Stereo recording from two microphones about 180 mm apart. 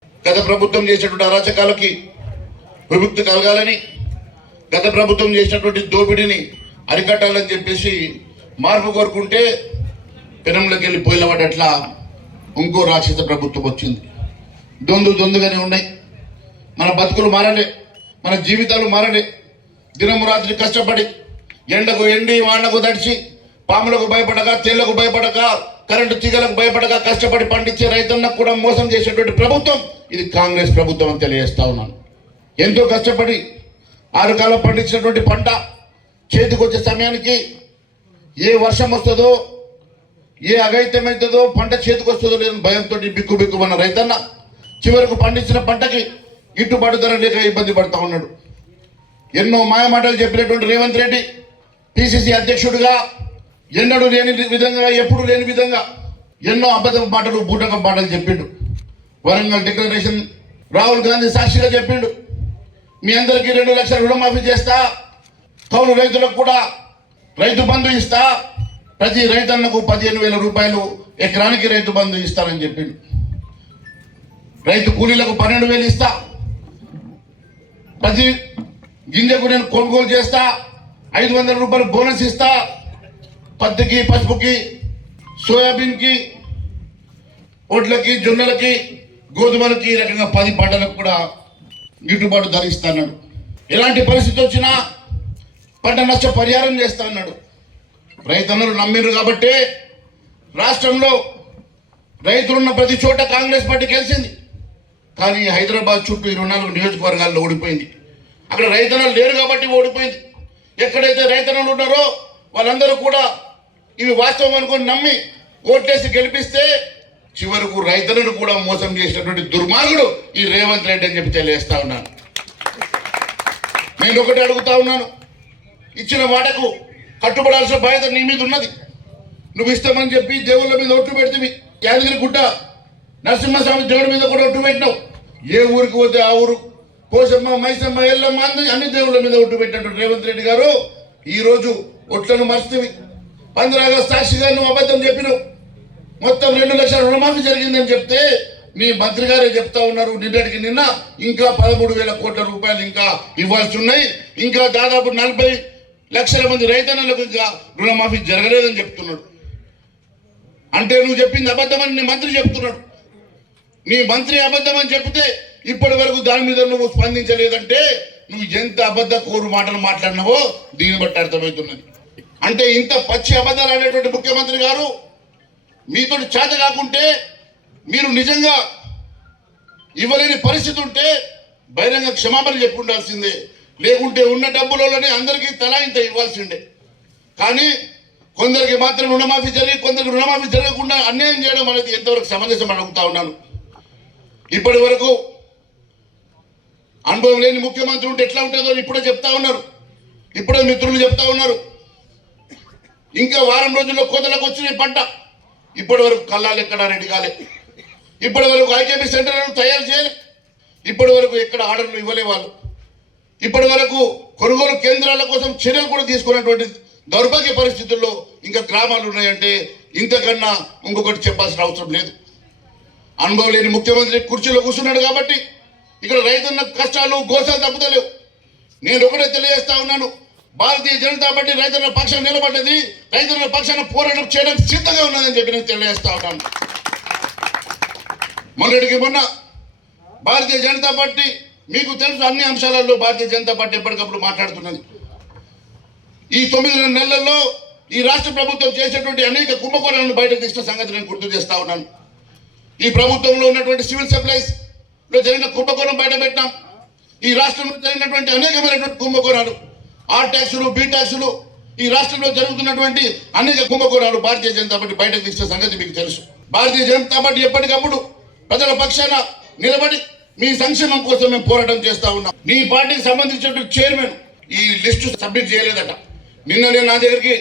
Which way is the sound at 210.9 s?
40° right (ahead or behind).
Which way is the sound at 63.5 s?
65° right (ahead or behind).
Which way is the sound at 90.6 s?
45° right (ahead or behind).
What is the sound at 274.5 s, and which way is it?
A man's voice, 75° right (ahead or behind).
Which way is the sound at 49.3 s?
65° right (ahead or behind).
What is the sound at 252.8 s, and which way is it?
A man's voice, 45° right (ahead or behind).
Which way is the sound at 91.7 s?
50° right (ahead or behind).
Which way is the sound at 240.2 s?
40° right (ahead or behind).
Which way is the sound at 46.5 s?
65° right (ahead or behind).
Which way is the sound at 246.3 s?
45° right (ahead or behind).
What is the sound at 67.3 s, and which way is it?
A man's voice, 65° right (ahead or behind).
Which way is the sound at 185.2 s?
35° right (ahead or behind).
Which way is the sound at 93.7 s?
70° right (ahead or behind).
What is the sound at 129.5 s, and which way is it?
A man's voice, 60° right (ahead or behind).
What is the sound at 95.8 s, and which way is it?
A man's voice, 65° right (ahead or behind).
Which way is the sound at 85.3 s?
65° right (ahead or behind).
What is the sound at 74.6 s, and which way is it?
A man's voice, 65° right (ahead or behind).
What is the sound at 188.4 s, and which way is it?
A man's voice, 35° right (ahead or behind).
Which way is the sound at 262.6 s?
40° right (ahead or behind).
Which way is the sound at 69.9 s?
60° right (ahead or behind).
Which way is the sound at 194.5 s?
40° right (ahead or behind).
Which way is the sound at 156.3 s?
55° right (ahead or behind).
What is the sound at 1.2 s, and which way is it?
A man's voice, 75° right (ahead or behind).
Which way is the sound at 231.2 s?
50° right (ahead or behind).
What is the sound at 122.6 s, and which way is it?
Clapping, 25° right (ahead or behind).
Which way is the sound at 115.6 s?
70° right (ahead or behind).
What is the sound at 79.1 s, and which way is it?
A man's voice, 65° right (ahead or behind).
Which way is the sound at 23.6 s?
70° right (ahead or behind).